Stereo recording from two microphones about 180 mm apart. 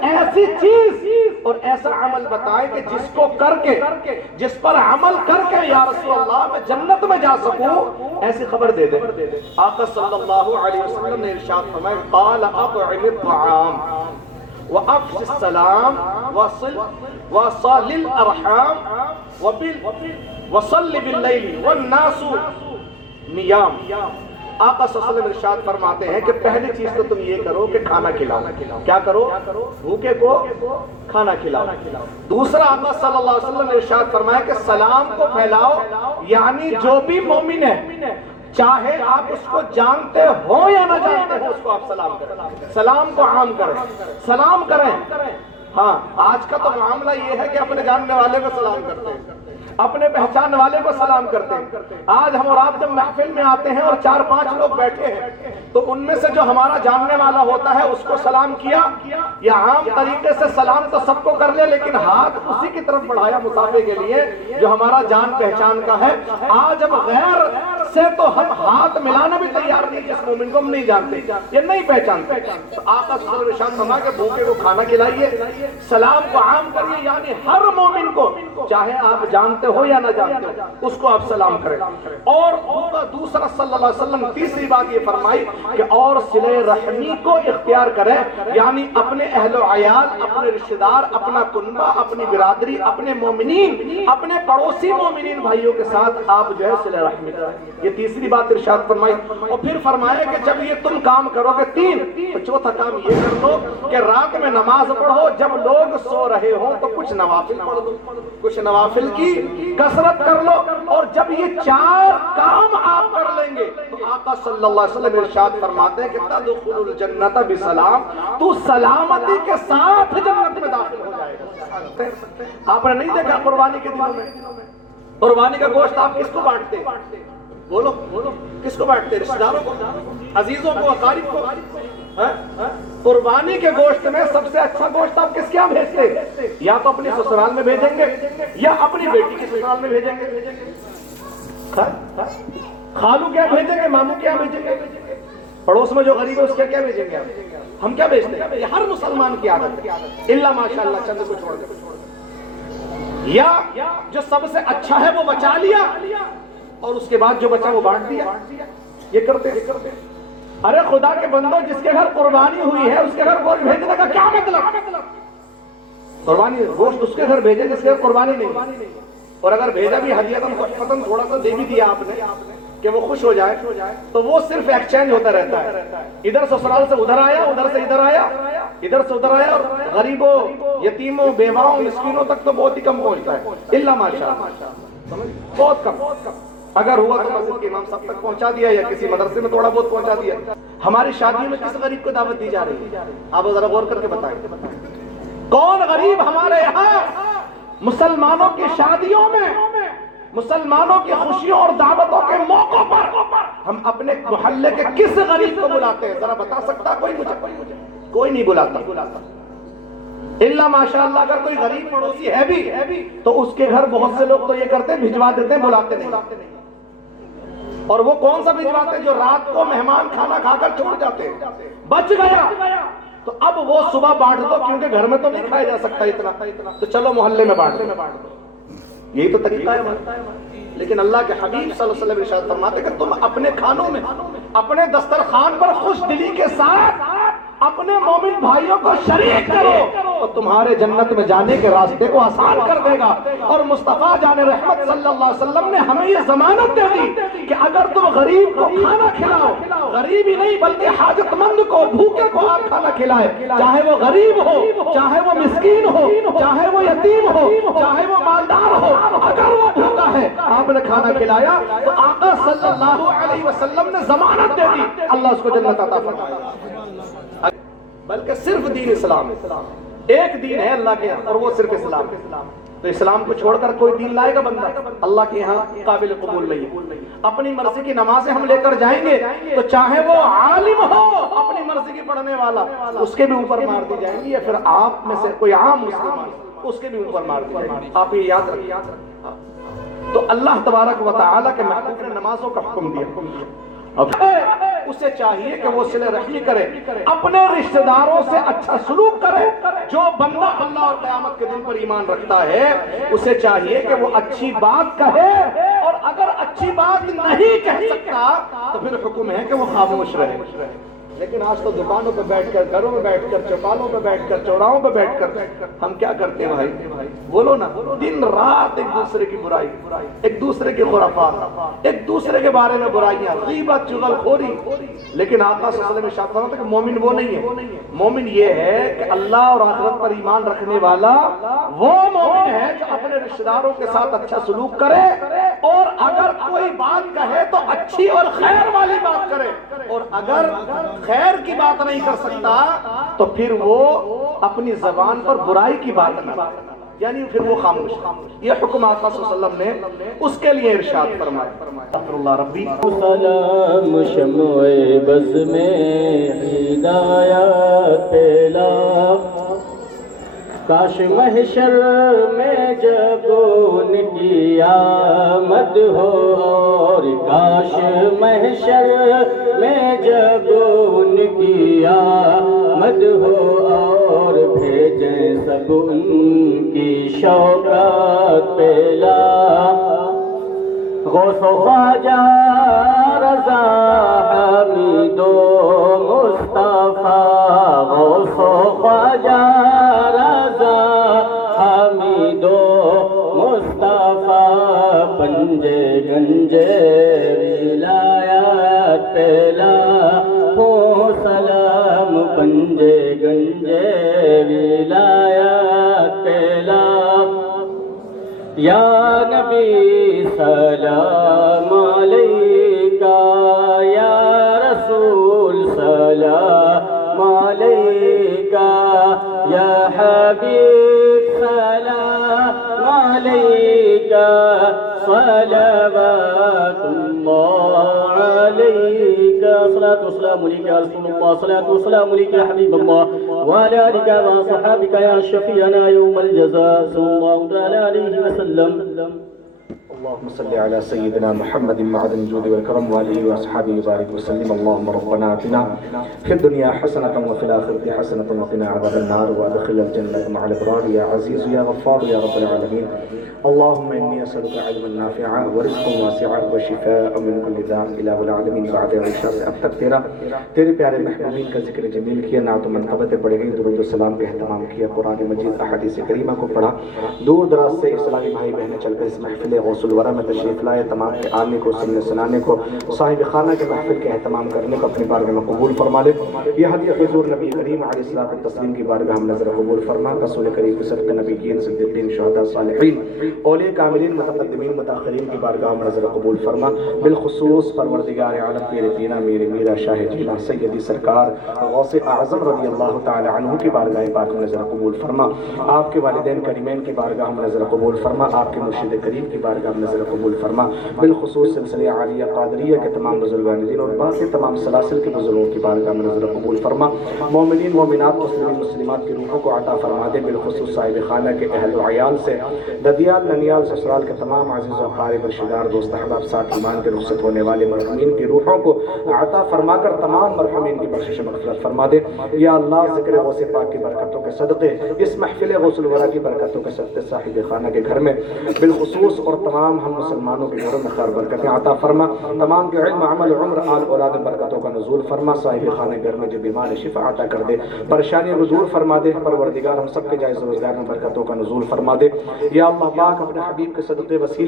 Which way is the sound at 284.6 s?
35° right (ahead or behind).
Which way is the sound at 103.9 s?
35° right (ahead or behind).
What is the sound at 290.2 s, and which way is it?
A woman's voice, 35° right (ahead or behind).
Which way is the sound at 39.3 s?
35° right (ahead or behind).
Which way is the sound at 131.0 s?
35° right (ahead or behind).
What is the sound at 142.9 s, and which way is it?
A man's voice, 35° right (ahead or behind).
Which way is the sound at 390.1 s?
30° right (ahead or behind).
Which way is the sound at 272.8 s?
35° right (ahead or behind).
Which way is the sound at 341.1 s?
35° right (ahead or behind).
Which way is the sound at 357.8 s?
50° right (ahead or behind).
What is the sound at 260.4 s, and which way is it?
Speech, 35° right (ahead or behind).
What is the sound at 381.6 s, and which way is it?
Singing, 15° right (ahead or behind).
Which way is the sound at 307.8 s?
35° right (ahead or behind).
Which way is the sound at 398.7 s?
55° right (ahead or behind).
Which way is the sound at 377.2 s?
45° right (ahead or behind).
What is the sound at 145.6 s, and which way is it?
A man's voice, 35° right (ahead or behind).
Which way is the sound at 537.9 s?
30° right (ahead or behind).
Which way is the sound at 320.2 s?
35° right (ahead or behind).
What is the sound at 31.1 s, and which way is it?
A man's voice, 35° right (ahead or behind).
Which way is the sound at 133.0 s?
30° right (ahead or behind).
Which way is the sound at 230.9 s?
35° right (ahead or behind).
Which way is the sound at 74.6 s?
35° right (ahead or behind).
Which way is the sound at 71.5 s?
35° right (ahead or behind).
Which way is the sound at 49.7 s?
35° right (ahead or behind).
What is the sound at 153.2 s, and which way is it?
A man's voice, 35° right (ahead or behind).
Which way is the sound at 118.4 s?
35° right (ahead or behind).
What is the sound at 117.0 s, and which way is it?
A man's voice, 35° right (ahead or behind).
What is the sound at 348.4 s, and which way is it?
A man's voice, 35° right (ahead or behind).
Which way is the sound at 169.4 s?
35° right (ahead or behind).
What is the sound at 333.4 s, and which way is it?
A man's voice, 35° right (ahead or behind).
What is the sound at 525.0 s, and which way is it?
A man's voice, 30° right (ahead or behind).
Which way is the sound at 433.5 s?
50° right (ahead or behind).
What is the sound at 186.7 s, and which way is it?
A man's voice, 35° right (ahead or behind).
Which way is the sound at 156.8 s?
35° right (ahead or behind).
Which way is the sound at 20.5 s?
35° right (ahead or behind).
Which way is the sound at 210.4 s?
35° right (ahead or behind).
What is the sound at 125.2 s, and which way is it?
A man's voice, 35° right (ahead or behind).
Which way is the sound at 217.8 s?
35° right (ahead or behind).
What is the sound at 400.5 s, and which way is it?
Music, 55° right (ahead or behind).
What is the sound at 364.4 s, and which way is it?
Mantra, 45° right (ahead or behind).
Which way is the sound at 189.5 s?
30° right (ahead or behind).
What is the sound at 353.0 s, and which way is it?
Carnatic music, 45° right (ahead or behind).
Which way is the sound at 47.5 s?
35° right (ahead or behind).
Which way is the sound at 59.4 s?
35° right (ahead or behind).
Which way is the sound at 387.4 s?
10° right (ahead or behind).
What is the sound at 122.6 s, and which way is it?
A man's voice, 35° right (ahead or behind).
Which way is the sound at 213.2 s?
35° right (ahead or behind).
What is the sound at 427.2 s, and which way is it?
Music, 45° right (ahead or behind).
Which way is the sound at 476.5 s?
45° right (ahead or behind).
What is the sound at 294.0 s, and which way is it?
A woman's voice, 35° right (ahead or behind).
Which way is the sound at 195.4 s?
35° right (ahead or behind).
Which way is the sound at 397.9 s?
55° right (ahead or behind).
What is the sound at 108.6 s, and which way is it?
A man's voice, 35° right (ahead or behind).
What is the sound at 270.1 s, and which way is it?
Speech, 35° right (ahead or behind).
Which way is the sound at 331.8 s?
35° right (ahead or behind).